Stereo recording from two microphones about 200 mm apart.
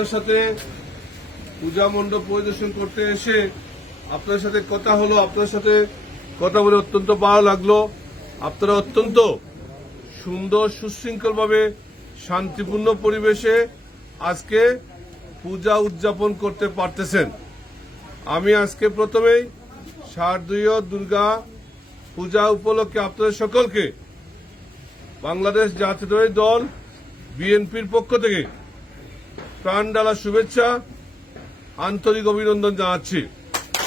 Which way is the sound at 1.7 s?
50° left (ahead or behind).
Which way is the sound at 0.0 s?
35° left (ahead or behind).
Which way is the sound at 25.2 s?
Centre (ahead or behind).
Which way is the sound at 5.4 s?
35° left (ahead or behind).